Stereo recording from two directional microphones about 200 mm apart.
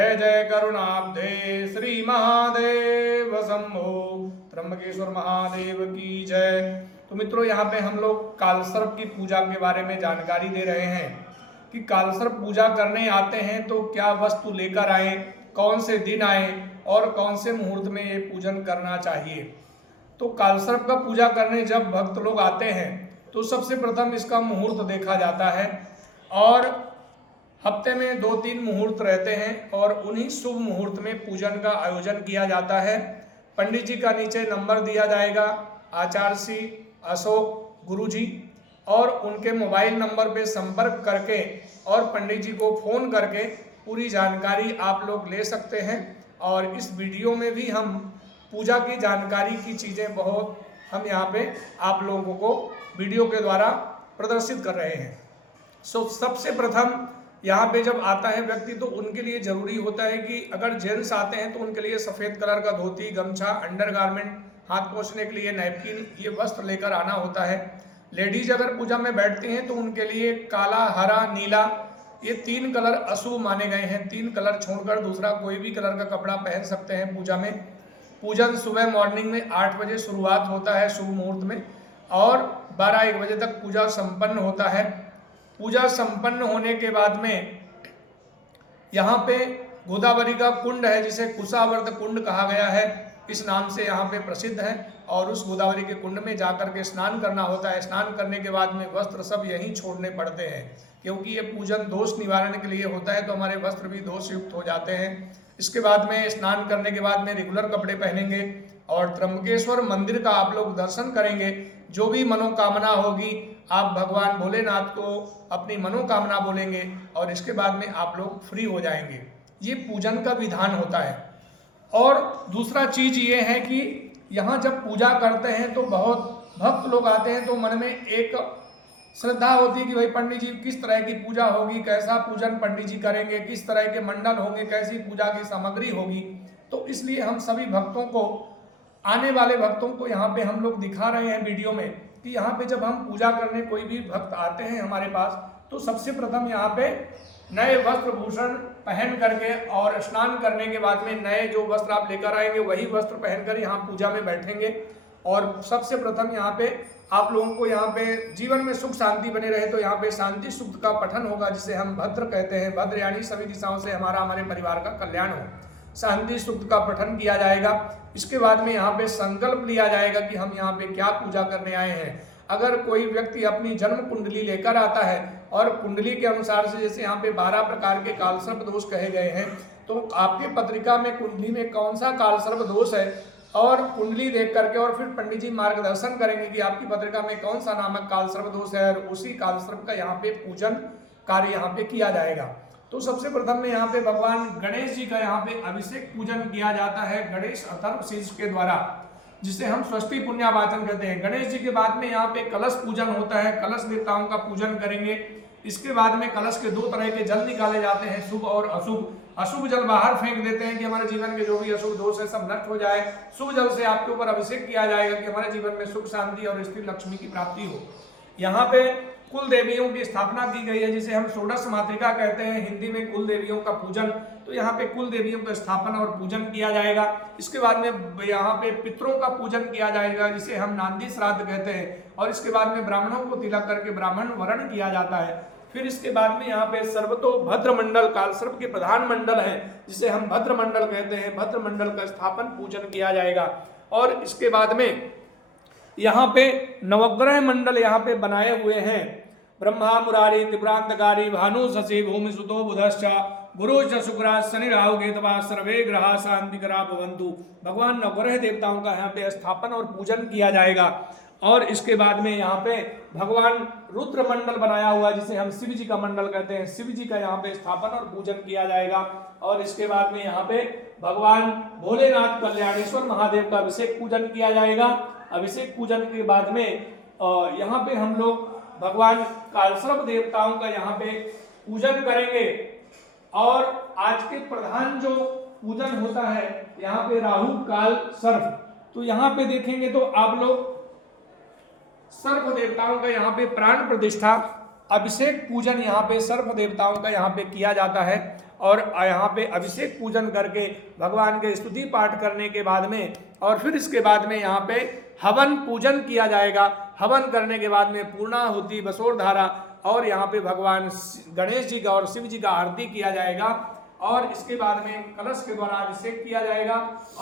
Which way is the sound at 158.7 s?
15° right (ahead or behind).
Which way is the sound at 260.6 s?
60° left (ahead or behind).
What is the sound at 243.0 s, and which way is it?
Speech, centre (ahead or behind).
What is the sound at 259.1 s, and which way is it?
Speech, 15° left (ahead or behind).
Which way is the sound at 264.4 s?
15° left (ahead or behind).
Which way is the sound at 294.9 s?
25° right (ahead or behind).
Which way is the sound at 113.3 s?
20° right (ahead or behind).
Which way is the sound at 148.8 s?
Centre (ahead or behind).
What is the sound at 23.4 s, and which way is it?
A man's voice, 20° right (ahead or behind).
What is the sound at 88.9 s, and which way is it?
A man's voice, 20° right (ahead or behind).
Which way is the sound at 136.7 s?
20° right (ahead or behind).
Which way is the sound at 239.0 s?
20° left (ahead or behind).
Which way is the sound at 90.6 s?
20° right (ahead or behind).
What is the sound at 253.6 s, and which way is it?
A man's voice, 50° left (ahead or behind).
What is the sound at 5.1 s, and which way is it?
Speech, 15° right (ahead or behind).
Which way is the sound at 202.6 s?
Centre (ahead or behind).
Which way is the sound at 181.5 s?
20° right (ahead or behind).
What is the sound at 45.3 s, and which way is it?
A man's voice, 15° right (ahead or behind).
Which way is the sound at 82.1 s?
15° right (ahead or behind).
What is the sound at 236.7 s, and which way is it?
Speech, 10° left (ahead or behind).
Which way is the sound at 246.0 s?
Centre (ahead or behind).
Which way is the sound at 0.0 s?
15° right (ahead or behind).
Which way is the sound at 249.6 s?
20° left (ahead or behind).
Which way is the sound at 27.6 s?
20° right (ahead or behind).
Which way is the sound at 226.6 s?
5° right (ahead or behind).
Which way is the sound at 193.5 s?
15° right (ahead or behind).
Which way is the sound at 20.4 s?
20° right (ahead or behind).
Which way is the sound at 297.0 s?
10° right (ahead or behind).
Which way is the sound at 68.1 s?
20° right (ahead or behind).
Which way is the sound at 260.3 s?
40° left (ahead or behind).